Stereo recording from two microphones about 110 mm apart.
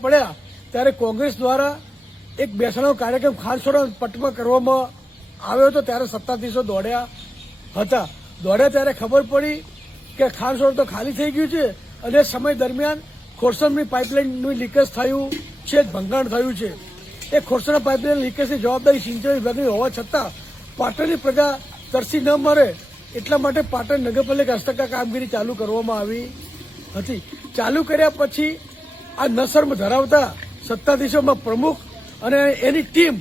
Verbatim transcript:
પડ્યા ત્યારે કોંગ્રેસ દ્વારા એક બેસવાનો કાર્યક્રમ ખાનસોડા પટમાં કરવામાં આવ્યો હતો. ત્યારે સત્તાધીશો દોડ્યા હતા. દોડ્યા ત્યારે ખબર પડી કે ખાનસોડા તો ખાલી થઈ ગયું છે અને સમય દરમિયાન ખોરસણની પાઇપલાઇનનું લીકેજ થયું છે, ભંગાણ થયું છે. એ ખોરસણ પાઇપલાઇન લીકેજની જવાબદારી સિંચાઈ વિભાગની હોવા છતાં પાટણની પ્રજા તરસી ન મરે એટલા માટે પાટણ નગરપાલિકા હસ્તક કામગીરી ચાલુ કરવામાં આવી હતી. ચાલુ કર્યા પછી આ નસર્મ ધરાવતા સત્તાધીશોમાં પ્રમુખ અને એની ટીમ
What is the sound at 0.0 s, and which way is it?
Speech, 15° left (ahead or behind).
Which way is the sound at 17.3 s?
15° left (ahead or behind).